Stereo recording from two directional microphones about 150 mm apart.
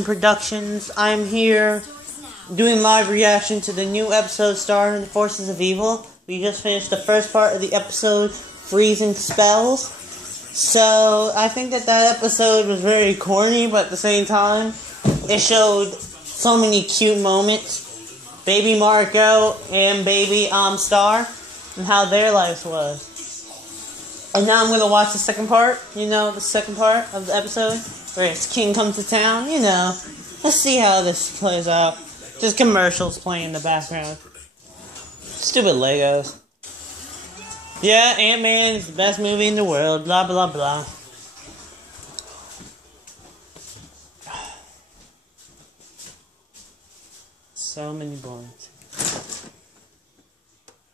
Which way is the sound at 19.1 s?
15° right (ahead or behind).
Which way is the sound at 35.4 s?
60° right (ahead or behind).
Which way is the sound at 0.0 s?
5° right (ahead or behind).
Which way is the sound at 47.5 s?
45° right (ahead or behind).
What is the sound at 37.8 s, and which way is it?
Speech, 50° right (ahead or behind).